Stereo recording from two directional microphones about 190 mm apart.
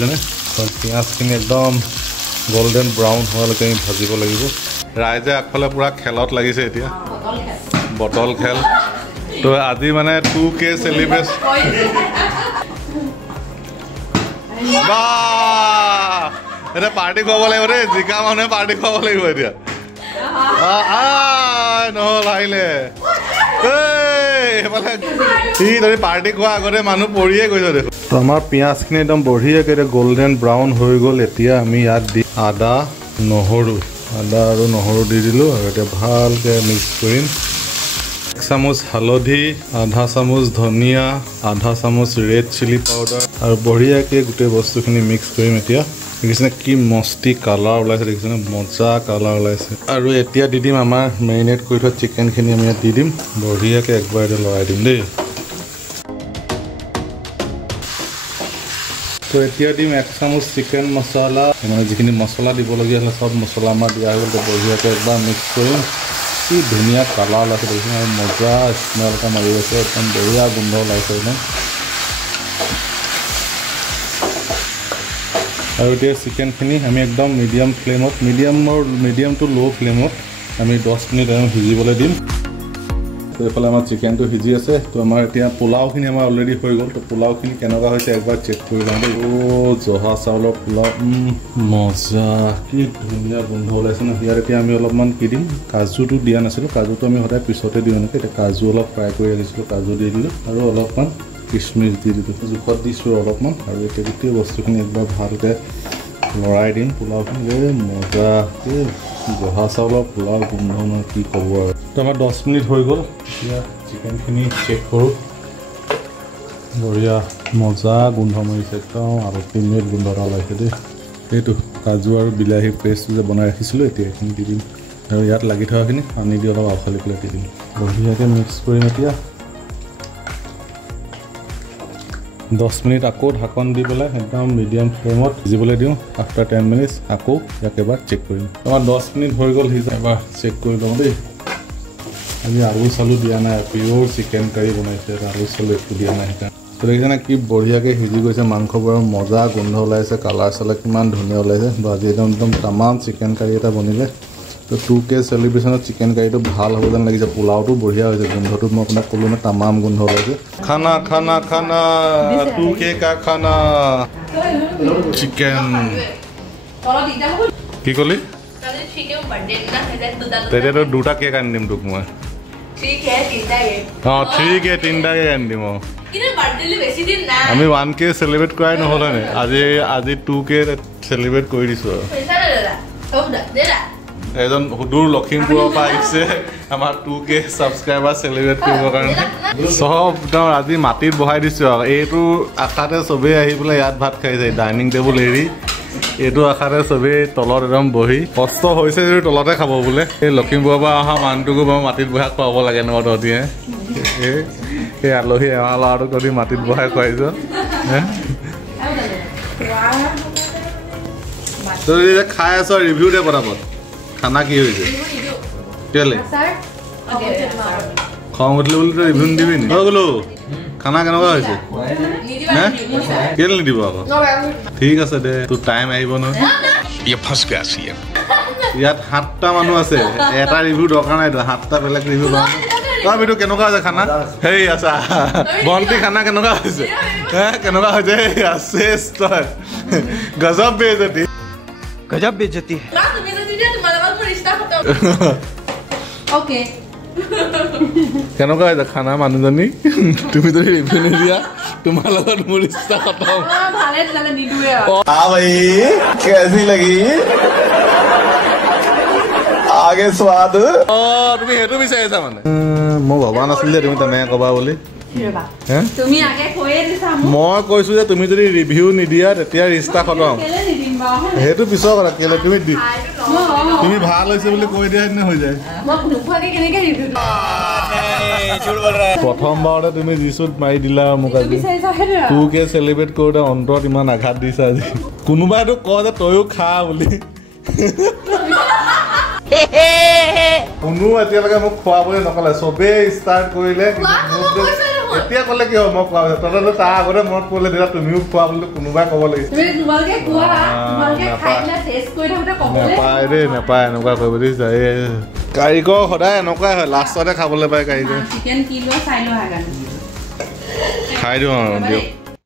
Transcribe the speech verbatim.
পিঁয়াজখিনি একদম golden brown হোৱালৈকে আমি ভাজিব লাগিব ৰাইজে আগফালে পুৰা খেলত লাগিছে এতিয়া বটল খেল তো আজি মানে টু কে সেলিব্রেশন বা এটা পাৰ্টি খাব লাগিব ৰে জিকা মানুহে পাৰ্টি খাব লাগিব এতিয়া আ আ নহল আহিলে পাৰ্টি খোৱা আগতে মানুহ পৰিয়ে গৈছে দেখো তো আমাৰ পিঁয়াজখিনি একদম বঢ়িয়াকৈ গোল্ডেন ব্ৰাউন হৈ গ'ল এতিয়া আমি ইয়াত দি আদা নহৰু আদা আৰু নহৰু দি দিলোঁ আৰু এতিয়া ভালকৈ মিক্স কৰিম এক চামুচ হালধি আধা চামুচ ধনিয়া আধা চামুচ ৰেড চিলি পাউডাৰ আৰু বঢ়িয়াকৈ গোটেই বস্তুখিনি মিক্স কৰিম এতিয়া দেখিছেনে কি মস্তি কালাৰ ওলাইছে দেখিছেনে মজা কালাৰ ওলাইছে আৰু এতিয়া দি দিম আমাৰ মেৰিনেট কৰি থোৱা চিকেনখিনি আমি ইয়াত দি দিম বঢ়িয়াকৈ একবাৰ এটা লৰাই দিম দেই তো এতিয়া দিম এক চামুচ চিকেন মছলা মানে যিখিনি মছলা দিবলগীয়া হ'লে চব মছলা আমাৰ দিয়া হৈ গ'ল বঢ়িয়াকৈ একবাৰ মিক্স কৰিম কি ধুনীয়া কালাৰ ওলাইছে দেখিছেনে আৰু মজা স্মেল এটা মাৰি আছে একদম বঢ়িয়া গোন্ধ ওলাইছে একদম আৰু এতিয়া চিকেনখিনি আমি একদম মিডিয়াম ফ্লেমত মিডিয়ামৰ মিডিয়াম টু ল' ফ্লেমত আমি দহ মিনিট সিজিবলৈ দিম তো এইফালে আমাৰ চিকেনটো সিজি আছে তো আমাৰ এতিয়া পোলাওখিনি আমাৰ অলৰেডি হৈ গ'ল তো পোলাওখিনি কেনেকুৱা হৈছে একবাৰ চেক কৰি লওঁ দেই অ' জহা চাউলৰ পোলাও মজা কি ধুনীয়া গোন্ধ ওলাইছে ন ইয়াত এতিয়া আমি অলপমান কি দিম কাজুটো দিয়া নাছিলোঁ কাজুটো আমি সদায় পিছতে দিওঁ এনেকৈ এতিয়া কাজু অলপ ফ্ৰাই কৰি ৰাখিছিলোঁ কাজু দি দিলোঁ আৰু অলপমান কিচমিচ দি দিলোঁ জোখত দিছোঁ অলপমান আৰু এতিয়া গোটেই বস্তুখিনি একবাৰ ভালকৈ লৰাই দিম পোলাওখিনি এই মজা এই জহা চাউলৰ পোলাও গোন্ধ নহয় কি ক'ব আৰু তো আমাৰ দহ মিনিট হৈ গ'ল এতিয়া চিকেনখিনি চেক কৰোঁ বঢ়িয়া মজা গোন্ধ মাৰিছে একদম আল্টিমেট গোন্ধ এটা ওলাইছে দেই এইটো কাজু আৰু বিলাহী পেষ্টটো যে বনাই ৰাখিছিলোঁ এতিয়া এইখিনি দি দিম আৰু ইয়াত লাগি থকাখিনি পানী দি অলপ আউখালি পেলাই দি দিম বঢ়িয়াকৈ মিক্স কৰিম এতিয়া দহ মিনিট আকৌ ঢাকন দি পেলাই একদম মিডিয়াম ফ্লেমত সিজিবলৈ দিওঁ আফটাৰ টেন মিনিটছ আকৌ ইয়াক এবাৰ চেক কৰিম আমাৰ দহ মিনিট হৈ গ'ল সিজা এবাৰ চেক কৰি লওঁ দেই আমি আলু চালু দিয়া নাই পিয়'ৰ চিকেন কাৰী বনাইছে আলু চালু একো দিয়া নাই সেইকাৰণে তো দেখিছেনে কি বঢ়িয়াকৈ সিজি গৈছে মাংসবোৰ মজা গোন্ধ ওলাইছে কালাৰ চালাৰ কিমান ধুনীয়া ওলাইছে আজি একদম একদম তামাম চিকেন কাৰী এটা বনিলে তো টু কে চেলিব্ৰেশ্যনত চিকেন কাৰীটো ভাল হ'ব যেন লাগিছে পোলাওটো বঢ়িয়া হৈছে গোন্ধটো মই আপোনাক ক'লোঁ ন তামাম গোন্ধ ওলাইছে খানা খানা খানা টু কে কা খানা চিকেন তলত দিগদাৰ হ'ব কি কলি কালি ঠিকেও বাৰ্থডে দিনা হৈ যায় দুটা তেৰে তো দুটা কেক আনি দিম তোক মই ঠিক আছে তিনটা কেক অ ঠিক আছে তিনটা কেক আনি দিম কিনে বাৰ্থডে লে বেছি দিন না আমি ওৱান কে সেলিব্ৰেট কৰাই নহল নে আজি আজি টু কে সেলিব্ৰেট কৰি দিছো পইচা দেলা হ'ব দেলা এজন হুদুৰ লখিমপুৰৰ পৰা আহিছে আমাৰ টু কে সাবস্ক্ৰাইবাৰ সেলিব্ৰেট কৰিবৰ কাৰণে সব গাঁও আজি মাটিত বহাই দিছো এইটো আশাতে সবে আহি পেলাই ইয়াত ভাত খাই যায় ডাইনিং টেবুল এৰি এইটো আশাতে সবে তলত একদম বহি কষ্ট হৈছে যে তলতে খাব বোলে এই লখিমপুৰৰ পৰা অহা মানুহটোকো মই মাটিত বহাই খুৱাব লাগে ন তহঁতিয়ে এই আলহী এমাহ ল'ৰাটোক তহঁতি মাটিত বহাই খুৱাইছ তই যে খাই আছ ৰিভিউ দে পটাপট খানা কি হৈছে কেলে খং উঠিলে বুলি তই ৰিভিউ দিবি নি অ গলো খানা কেনেকুৱা হৈছে হে কেলে নিদিব আকৌ ঠিক আছে দে তোৰ টাইম আহিব ন ইয়া ফস গয়া সি ইয়াত সাতটা মানুহ আছে এটা ৰিভিউ দৰকাৰ নাই তো সাতটা বেলেগ ৰিভিউ পাম তই বিটো কেনেকুৱা আছে খানা হেই আছা বন্তি খানা কেনেকুৱা হৈছে হে কেনেকুৱা হৈছে আছে তই গজব বেজতি গজব বেজতি না তুমি যদি দিয়া তোমার লগত মোৰ ৰিস্তা খতম ওকে কেনেকুৱা আছে খানা মানুহজনী তুমি যদি ৰিভিউ নিদিয়া তোমাৰ লগত মোৰ ৰিস্তা খতম ভালে জালে নিদুৱে আ ভাই कैसी लगी आगे स्वाद ओ তুমি হেতু বিচাৰিছা মানে মই ভবা নাছিল যে তুমি তেনে কবা বুলি তুমি আগে কৈয়ে দিছা মই কৈছো যে তুমি যদি ৰিভিউ নিদিয়া তেতিয়া ৰিস্তা খতম কেলে নিদিম বা হেতু পিছৰ কথা কেলে তুমি তুমি ভাল হৈছে বুলি কৈ দিয়া নে হৈ যায় মই নোখোৱাকে কেনেকে ৰিভিউ দিম ঝুট বল ৰहा है প্ৰথমবাৰতে তুমি জিসুত মাৰি দিলা মোক আজি টু কে সেলিব্ৰেট কৰোতে অন্তৰত ইমান আঘাত দিছা আজি কোনোবাইতো কয় যে তয়ো খা বুলি কোনো এতিয়ালৈকে মোক খোৱাবলৈ নকলে সবে ষ্টাৰ্ট কৰিলে এতিয়া কলে কি হ'ব মই খোৱা তহঁতে তাৰ আগতে মনত পৰিলে দেতা তুমিও খোৱা বুলি কোনোবাই ক'ব লাগিছে তুমি তোমালকে খোৱা তোমালকে খাইলা টেষ্ট কৰি থাকোতে ক'বলে নাপায় ৰে নাপায় এনেকুৱা কৰিব দিছা এই কাৰিকৰ সদায় এনেকুৱাই হয় লাষ্টতে খাবলৈ পায় কাৰিকৰ চিকেন কিলো চাই লোৱা গান খাই দিওঁ আৰু দিয়ক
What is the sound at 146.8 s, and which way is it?
Speech, 35° right (ahead or behind).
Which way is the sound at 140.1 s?
40° right (ahead or behind).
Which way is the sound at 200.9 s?
Centre (ahead or behind).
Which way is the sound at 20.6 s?
5° right (ahead or behind).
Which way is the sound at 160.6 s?
5° right (ahead or behind).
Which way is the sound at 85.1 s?
50° right (ahead or behind).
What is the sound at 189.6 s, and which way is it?
Speech, 5° left (ahead or behind).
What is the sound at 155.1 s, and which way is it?
Speech, 20° right (ahead or behind).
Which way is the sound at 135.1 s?
40° right (ahead or behind).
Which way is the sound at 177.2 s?
Centre (ahead or behind).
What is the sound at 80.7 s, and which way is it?
Speech, 40° right (ahead or behind).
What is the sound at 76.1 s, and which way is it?
Speech, 45° right (ahead or behind).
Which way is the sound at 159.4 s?
15° right (ahead or behind).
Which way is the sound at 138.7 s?
30° right (ahead or behind).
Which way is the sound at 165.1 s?
5° right (ahead or behind).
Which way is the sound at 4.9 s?
5° right (ahead or behind).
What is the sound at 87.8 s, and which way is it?
Speech, 50° right (ahead or behind).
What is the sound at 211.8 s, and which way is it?
A man's voice, 5° left (ahead or behind).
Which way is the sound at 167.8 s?
Centre (ahead or behind).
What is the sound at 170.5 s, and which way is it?
Speech, 10° left (ahead or behind).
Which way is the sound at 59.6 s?
50° right (ahead or behind).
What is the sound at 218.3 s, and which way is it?
A man's voice, 10° left (ahead or behind).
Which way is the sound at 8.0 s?
Centre (ahead or behind).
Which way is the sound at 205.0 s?
10° right (ahead or behind).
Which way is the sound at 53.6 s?
Centre (ahead or behind).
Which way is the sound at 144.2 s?
50° right (ahead or behind).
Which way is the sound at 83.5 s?
30° right (ahead or behind).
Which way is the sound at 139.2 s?
50° right (ahead or behind).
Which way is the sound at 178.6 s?
5° left (ahead or behind).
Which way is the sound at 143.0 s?
45° right (ahead or behind).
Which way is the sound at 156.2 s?
25° right (ahead or behind).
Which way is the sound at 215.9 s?
5° left (ahead or behind).